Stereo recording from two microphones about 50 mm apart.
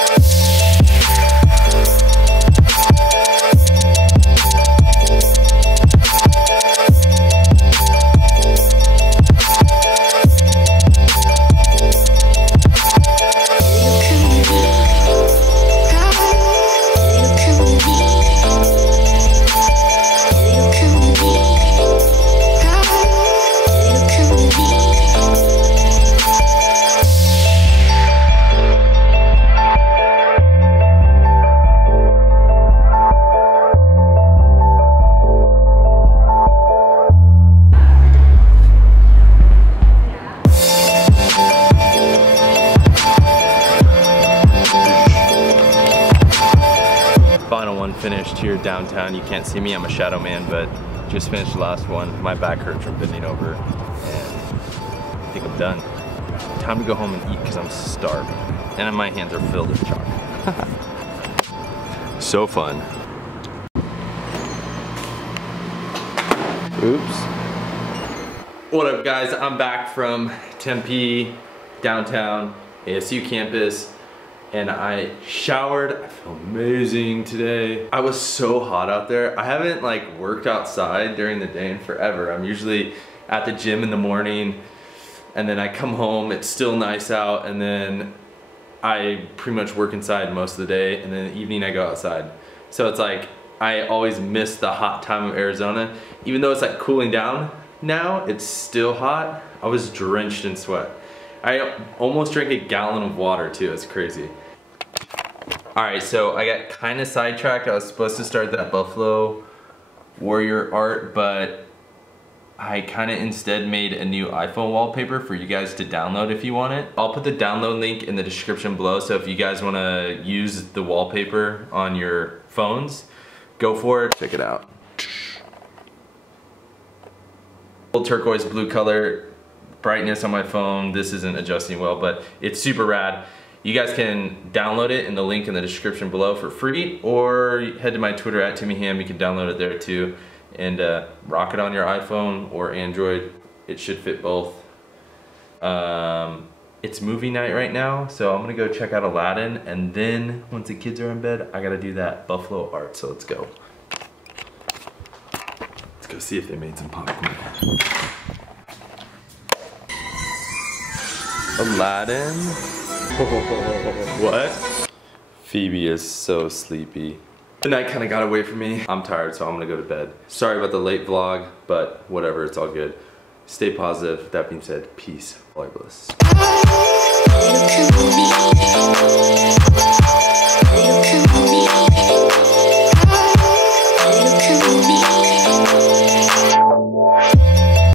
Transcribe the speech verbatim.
Finished here downtown. You can't see me, I'm a shadow man, but just finished the last one. My back hurts from bending over and I think I'm done. Time to go home and eat because I'm starving. And my hands are filled with chalk. So fun. Oops. What up guys, I'm back from Tempe, downtown, A S U campus. And I showered. I feel amazing today. I was so hot out there. I haven't like worked outside during the day in forever. I'm usually at the gym in the morning and then I come home, it's still nice out, and then I pretty much work inside most of the day, and then in the evening I go outside. So it's like I always miss the hot time of Arizona. Even though it's like cooling down now, it's still hot. I was drenched in sweat. I almost drank a gallon of water too, it's crazy. Alright, so I got kind of sidetracked. I was supposed to start that Buffalo Warrior art, but I kind of instead made a new iPhone wallpaper for you guys to download if you want it. I'll put the download link in the description below, so if you guys want to use the wallpaper on your phones, go for it. Check it out. Turquoise blue color. Brightness on my phone, this isn't adjusting well, but it's super rad. You guys can download it in the link in the description below for free, or head to my Twitter at Timmy Ham. You can download it there too, and uh, rock it on your iPhone or Android. It should fit both. Um, it's movie night right now, so I'm gonna go check out Aladdin, and then once the kids are in bed, I gotta do that Buffalo art, so let's go. Let's go see if they made some popcorn. Aladdin? What? Phoebe is so sleepy. The night kind of got away from me. I'm tired, so I'm gonna go to bed. Sorry about the late vlog, but whatever, it's all good. Stay positive. That being said, peace. God bless.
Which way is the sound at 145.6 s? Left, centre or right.
Centre.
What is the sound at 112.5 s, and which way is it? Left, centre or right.
Speech, centre.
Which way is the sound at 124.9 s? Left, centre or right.
Centre.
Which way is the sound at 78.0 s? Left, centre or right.
Centre.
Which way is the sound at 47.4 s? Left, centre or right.
Centre.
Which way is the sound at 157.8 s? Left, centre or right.
Right.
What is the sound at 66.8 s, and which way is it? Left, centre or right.
Speech, centre.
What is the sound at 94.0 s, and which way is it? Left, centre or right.
Speech, centre.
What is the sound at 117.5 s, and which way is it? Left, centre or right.
Speech, centre.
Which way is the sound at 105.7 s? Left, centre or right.
Centre.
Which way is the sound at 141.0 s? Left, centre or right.
Centre.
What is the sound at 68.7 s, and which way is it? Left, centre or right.
Speech, centre.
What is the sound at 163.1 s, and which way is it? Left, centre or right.
Speech, centre.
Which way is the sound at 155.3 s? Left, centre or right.
Left.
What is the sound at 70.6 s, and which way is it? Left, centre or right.
Speech, centre.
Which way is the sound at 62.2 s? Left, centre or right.
Centre.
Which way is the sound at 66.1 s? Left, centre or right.
Centre.